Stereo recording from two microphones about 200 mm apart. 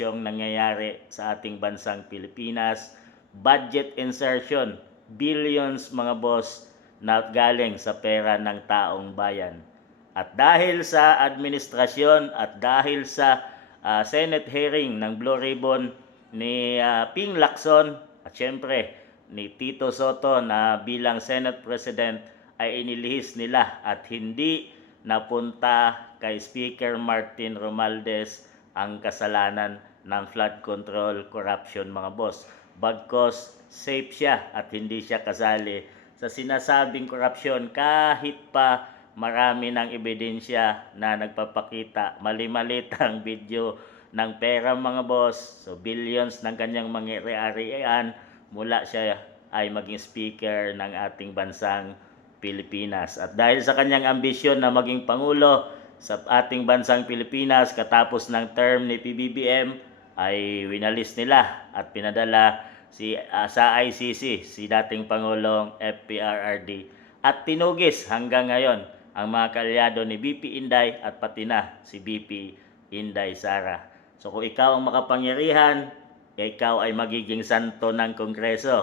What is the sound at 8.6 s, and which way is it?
Speech, 50° left (ahead or behind).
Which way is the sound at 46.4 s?
55° left (ahead or behind).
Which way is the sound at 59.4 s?
55° left (ahead or behind).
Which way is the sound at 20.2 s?
55° left (ahead or behind).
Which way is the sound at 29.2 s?
50° left (ahead or behind).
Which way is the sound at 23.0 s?
10° left (ahead or behind).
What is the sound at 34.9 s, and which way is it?
Speech, 10° left (ahead or behind).